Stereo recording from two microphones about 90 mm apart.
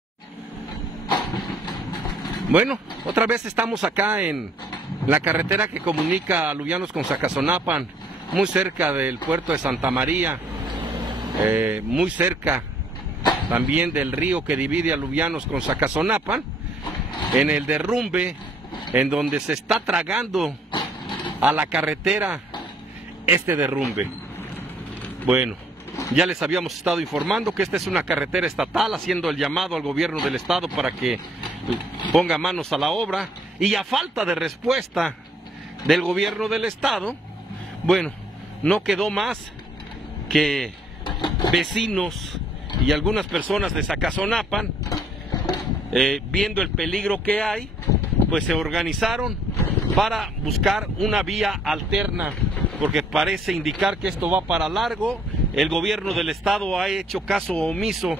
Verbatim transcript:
Bueno, otra vez estamos acá en la carretera que comunica a Lubianos con Zacazonapan, muy cerca del puerto de Santa María, eh, muy cerca también del río que divide a Lubianos con Zacazonapan, en el derrumbe, en donde se está tragando a la carretera este derrumbe. Bueno, ya les habíamos estado informando que esta es una carretera estatal, haciendo el llamado al gobierno del estado para que ponga manos a la obra, y a falta de respuesta del gobierno del estado, bueno, no quedó más que vecinos y algunas personas de Zacazonapan, eh, viendo el peligro que hay, pues se organizaron para buscar una vía alterna, porque parece indicar que esto va para largo. El gobierno del estado ha hecho caso omiso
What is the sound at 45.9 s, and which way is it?
Speech, 5° left (ahead or behind).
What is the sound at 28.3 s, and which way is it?
Speech, 5° right (ahead or behind).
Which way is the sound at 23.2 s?
25° right (ahead or behind).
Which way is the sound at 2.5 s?
10° right (ahead or behind).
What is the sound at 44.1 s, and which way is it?
Speech, 15° left (ahead or behind).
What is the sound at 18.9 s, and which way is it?
Speech, 10° right (ahead or behind).